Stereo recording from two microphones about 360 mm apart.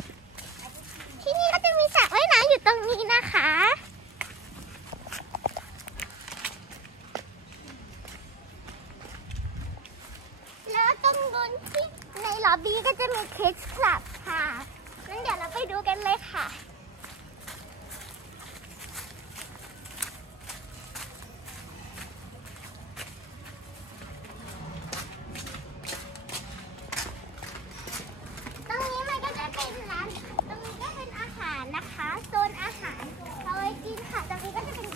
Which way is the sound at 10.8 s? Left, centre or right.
Centre.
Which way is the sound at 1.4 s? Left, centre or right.
Centre.